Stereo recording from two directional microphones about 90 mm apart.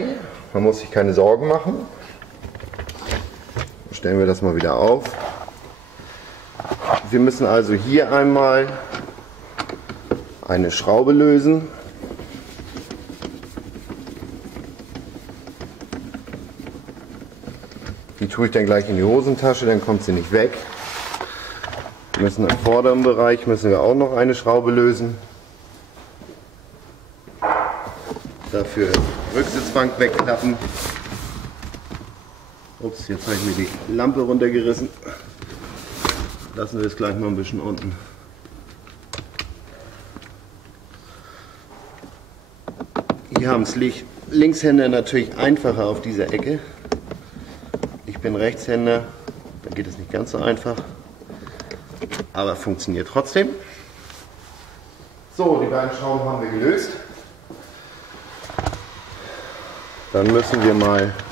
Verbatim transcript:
Man muss sich keine Sorgen machen. Stellen wir das mal wieder auf. Wir müssen also hier einmal eine Schraube lösen. Die tue ich dann gleich in die Hosentasche, dann kommt sie nicht weg. Wir müssen im vorderen Bereich müssen wir auch noch eine Schraube lösen. Dafür Rücksitzbank wegklappen. Ups, jetzt habe ich mir die Lampe runtergerissen. Lassen wir es gleich mal ein bisschen unten. Hier haben es Linkshänder natürlich einfacher auf dieser Ecke. Ich bin Rechtshänder, da geht es nicht ganz so einfach, aber funktioniert trotzdem. So, die beiden Schrauben haben wir gelöst. Dann müssen wir mal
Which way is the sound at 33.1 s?
10° right (ahead or behind).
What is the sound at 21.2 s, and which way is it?
Power windows, 25° left (ahead or behind).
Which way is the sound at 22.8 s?
25° left (ahead or behind).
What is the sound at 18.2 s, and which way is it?
Speech, 30° left (ahead or behind).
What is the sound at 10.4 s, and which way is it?
Speech, 35° left (ahead or behind).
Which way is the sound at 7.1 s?
35° left (ahead or behind).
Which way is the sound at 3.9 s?
35° left (ahead or behind).